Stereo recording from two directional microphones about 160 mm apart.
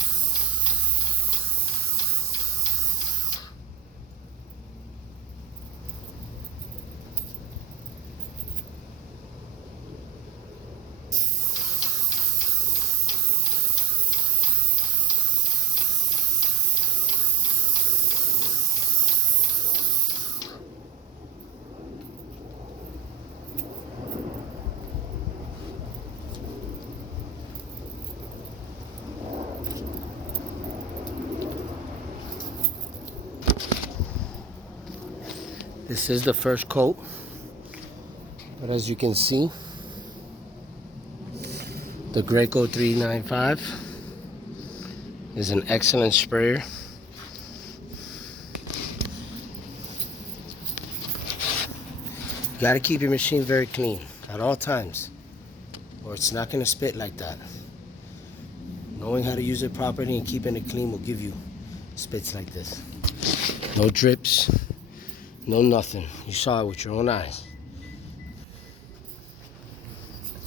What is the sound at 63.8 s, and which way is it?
Speech, 55° left (ahead or behind).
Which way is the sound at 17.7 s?
25° left (ahead or behind).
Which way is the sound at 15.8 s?
25° left (ahead or behind).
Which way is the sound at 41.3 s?
90° right.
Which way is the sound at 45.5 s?
15° left (ahead or behind).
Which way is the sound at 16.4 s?
25° left (ahead or behind).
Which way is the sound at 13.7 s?
25° left (ahead or behind).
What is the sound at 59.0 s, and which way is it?
Speech, 15° left (ahead or behind).